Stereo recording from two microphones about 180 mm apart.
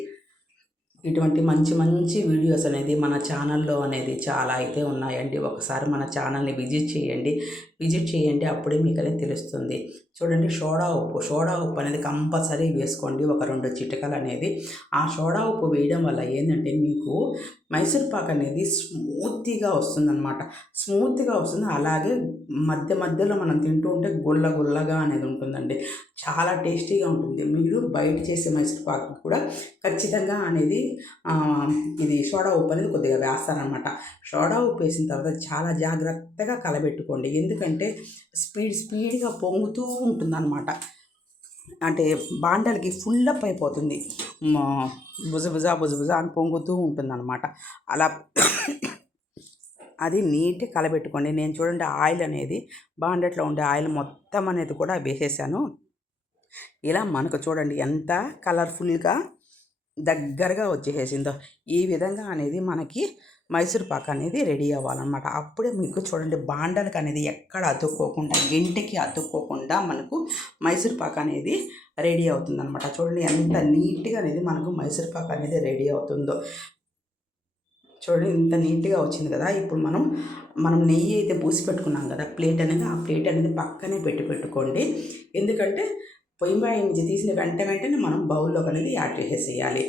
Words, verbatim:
ఇటువంటి మంచి మంచి వీడియోస్ అనేది మన ఛానల్లో అనేది చాలా అయితే ఉన్నాయండి. ఒకసారి మన ఛానల్ని విజిట్ చేయండి విజిట్ చేయండి అప్పుడే మీకు అనేది తెలుస్తుంది. చూడండి, సోడా ఉప్పు సోడా ఉప్పు అనేది కంపల్సరీ వేసుకోండి, ఒక రెండు చిటికలు అనేది. ఆ సోడా ఉప్పు వేయడం వల్ల ఏంటంటే మీకు మైసూర్ పాక్ అనేది స్మూత్గా వస్తుందన్నమాట. స్మూత్గా వస్తుంది. అలాగే మధ్య మధ్యలో మనం తింటూ ఉంటే గుల్ల గుల్లగా అనేది ఉంటుందండి. చాలా టేస్టీగా ఉంటుంది. మీరు బయట చేసే మైసూర్ పాక్ కూడా ఖచ్చితంగా అనేది ఇది సోడా ఉప్పు అనేది కొద్దిగా వేస్తారనమాట. సోడా ఉప్పు వేసిన తర్వాత చాలా జాగ్రత్తగా కలబెట్టుకోండి, ఎందుకంటే స్పీడ్ స్పీడ్గా పొంగుతూ ఉంటుందన్నమాట. అంటే బాండలకి ఫుల్ అప్ అయిపోతుంది, బుజ బుజ బుజ బుజ అని పొంగుతూ ఉంటుందన్నమాట. అలా అది నీట్గా కలబెట్టుకోండి. నేను చూడండి ఆయిల్ అనేది బాండట్లో ఉండే ఆయిల్ మొత్తం అనేది కూడా వేసేసాను. ఇలా మనకు చూడండి ఎంత కలర్ఫుల్గా దగ్గరగా వచ్చేసిందో. ఈ విధంగా అనేది మనకి మైసూర్ పాక్ అనేది రెడీ అవ్వాలన్నమాట. అప్పుడే మీకు చూడండి బాండలకు అనేది ఎక్కడ అతుక్కోకుండా, గంటకి అతుక్కోకుండా మనకు మైసూర్ పాక్ అనేది రెడీ అవుతుందన్నమాట. చూడండి ఎంత నీట్గా అనేది మనకు మైసూర్ పాక్ అనేది రెడీ అవుతుందో. చూడండి ఇంత నీట్గా వచ్చింది కదా. ఇప్పుడు మనం మనం నెయ్యి అయితే పూసి పెట్టుకున్నాం కదా ప్లేట్ అనేది, ఆ ప్లేట్ అనేది పక్కనే పెట్టి పెట్టుకోండి. ఎందుకంటే పొయ్యి మీద నుంచి తీసిన వెంట వెంటనే మనం బౌల్లోకి అనేది యాడ్ చేసేసేయాలి.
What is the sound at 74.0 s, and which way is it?
Speech, centre (ahead or behind).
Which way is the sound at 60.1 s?
10° left (ahead or behind).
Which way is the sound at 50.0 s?
10° left (ahead or behind).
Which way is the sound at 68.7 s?
Centre (ahead or behind).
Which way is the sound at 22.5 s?
5° left (ahead or behind).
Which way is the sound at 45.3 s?
5° left (ahead or behind).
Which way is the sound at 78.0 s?
Centre (ahead or behind).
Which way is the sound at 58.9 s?
20° left (ahead or behind).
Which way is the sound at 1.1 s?
Centre (ahead or behind).